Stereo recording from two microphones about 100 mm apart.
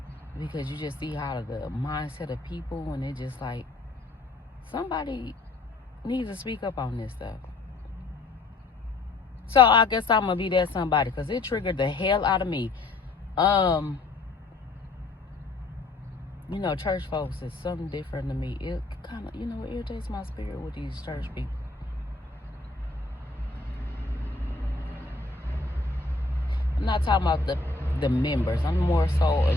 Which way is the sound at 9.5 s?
55° left (ahead or behind).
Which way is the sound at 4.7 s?
55° left (ahead or behind).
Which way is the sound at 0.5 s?
55° left (ahead or behind).